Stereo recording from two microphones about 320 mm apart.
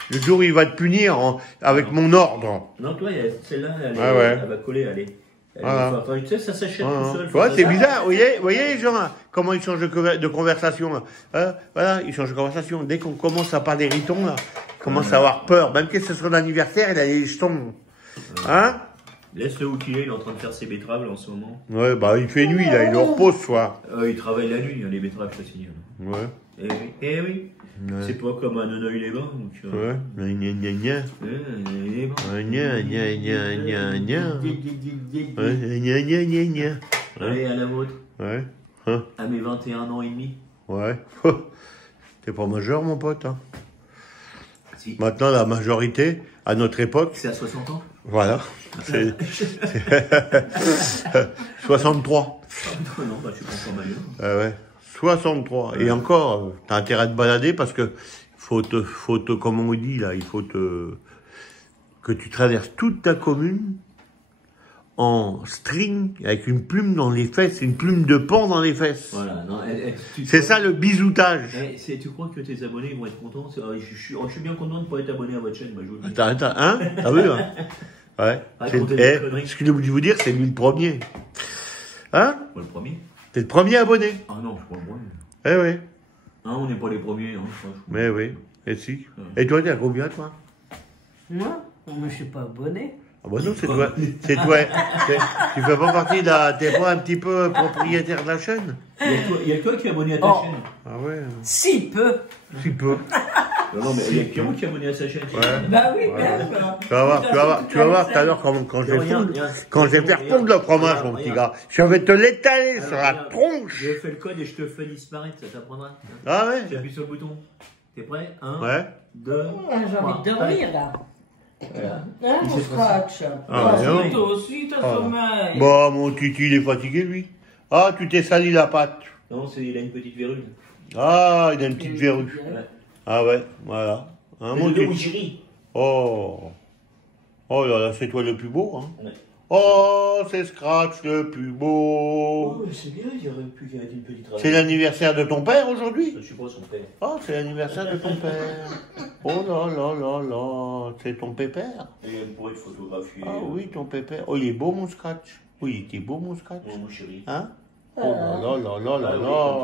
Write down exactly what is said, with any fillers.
Le jour où il va te punir hein, avec non. mon ordre. Non, toi, celle-là, elle, ah ouais. elle va coller, allez. Elle ah. va, tu sais, ça s'achète ah. tout seul. Tu vois, c'est bizarre. Vous voyez, vous voyez les gens, hein, comment ils changent de, de conversation. Hein. Hein, voilà, ils changent de conversation. Dès qu'on commence à parler riton, là, ils commencent ah. à avoir peur. Même que ce soit l'anniversaire, il a les jetons. Ah. Hein? Laisse-le où qu'il est, il est en train de faire ses betteraves là, en ce moment. Ouais, bah il fait nuit là, il repose soit. Euh, il travaille la nuit, hein, les betteraves, ça signale. Ouais. Eh oui, eh oui. Ouais. C'est pas comme un Nonoï-les-Bains. Euh... Ouais, gna gna gna. Gna gna gna gna gna. Gna gna gna gna. Allez, à la vôtre. Ouais. Hein? À mes vingt et un ans et demi. Ouais. T'es pas majeur, mon pote. Hein. Si. Maintenant, la majorité, à notre époque. C'est à soixante ans. Voilà. C'est soixante-trois. Non, bah, je suis pas encore majeur. Ah ouais. soixante-trois. Ouais. Et encore, t'as intérêt à te balader parce que faut te, faut te, comme on dit là, il faut te, que tu traverses toute ta commune en string avec une plume dans les fesses, une plume de pan dans les fesses. Voilà. C'est ça le bisoutage. Eh, tu crois que tes abonnés vont être contents? Je, je, je, je suis bien content de ne pas être abonné à votre chaîne. Moi, je attends, attends, hein? T'as vu, hein? Ouais. Eh, ce que je voulais vous dire, c'est lui le premier. Hein? Pas le premier. T'es le premier abonné. Ah non, je suis pas le premier. Eh oui. Hein, on n'est pas les premiers. Hein, mais oui. Et si. Ouais. Et toi, t'es à combien, toi? Moi? Moi, je suis pas abonné. Ah bah non, c'est toi. C'est toi. Tu fais pas partie de la... T'es pas un petit peu propriétaire de la chaîne? Il y a toi qui est abonné à ta oh. chaîne. Ah ouais. Si peu. Si peu. Non, non, mais il y a Pierrot qui est abonné à sa chaîne. Ouais. Bah oui, ouais. bien sûr. Tu vas voir, tu vas voir, tu vas voir tout à l'heure quand, quand je vais fondre, quand je vais faire fondre le fromage, mon petit gars. Je vais te l'étaler sur la tronche. Je fais le code et je te fais disparaître, ça t'apprendra. Ah ouais. Tu appuies sur le bouton. T'es prêt? Un, ouais. deux, j'ai envie de dormir là. Voilà. Hein, mon scratch. Ah, ah, toi aussi, t'as ah. sommeil. Bon, mon titi, il est fatigué, lui. Ah, tu t'es sali la patte. Non, il a une petite verrue. Ah, il a une petite verrue. Ouais. Ah ouais, voilà. Un mot de chérie. Oh. Oh là là, c'est toi le plus beau, hein. Ouais. Oh, c'est Scratch le plus beau. Oh, c'est bien, il aurait pu garder une petite race. C'est l'anniversaire de ton père aujourd'hui? Je ne suis pas son père. Oh, c'est l'anniversaire de ton père. Oh là là là là, c'est ton pépère. Et il pourrait être photographié. Ah oui, ton pépère. Oh, il est beau mon Scratch. Oui, il était beau mon Scratch. Oh, mon chéri. Hein? Oh là là là là là là.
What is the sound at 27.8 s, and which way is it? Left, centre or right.
Speech, centre.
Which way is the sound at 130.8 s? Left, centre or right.
Centre.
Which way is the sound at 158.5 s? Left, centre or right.
Centre.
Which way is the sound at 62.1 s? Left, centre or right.
Centre.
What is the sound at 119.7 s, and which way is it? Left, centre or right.
Speech, left.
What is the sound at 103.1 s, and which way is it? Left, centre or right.
Speech, centre.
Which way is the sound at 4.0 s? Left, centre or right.
Centre.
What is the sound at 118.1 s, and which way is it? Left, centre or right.
Speech, centre.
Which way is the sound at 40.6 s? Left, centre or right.
Centre.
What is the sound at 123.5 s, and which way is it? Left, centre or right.
Speech, centre.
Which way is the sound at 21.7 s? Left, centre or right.
Centre.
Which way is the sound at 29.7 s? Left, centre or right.
Centre.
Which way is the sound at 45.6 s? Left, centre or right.
Centre.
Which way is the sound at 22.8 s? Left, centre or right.
Centre.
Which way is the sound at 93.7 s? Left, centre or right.
Centre.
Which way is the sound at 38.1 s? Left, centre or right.
Centre.